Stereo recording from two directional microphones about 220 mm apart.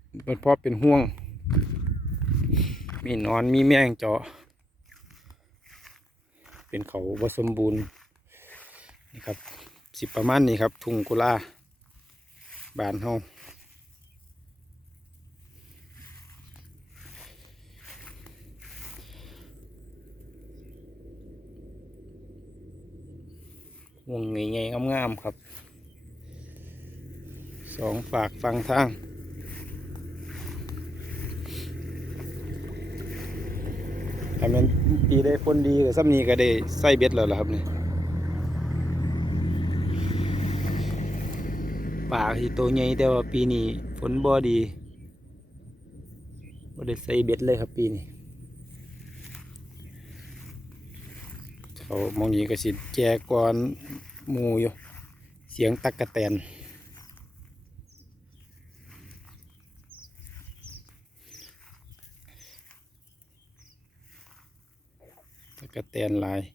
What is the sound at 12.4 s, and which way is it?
Zipper, 5° left (ahead or behind).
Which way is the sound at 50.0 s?
Centre (ahead or behind).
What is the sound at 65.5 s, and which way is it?
Speech, centre (ahead or behind).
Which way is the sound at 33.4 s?
40° right (ahead or behind).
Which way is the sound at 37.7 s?
15° right (ahead or behind).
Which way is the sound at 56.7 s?
15° left (ahead or behind).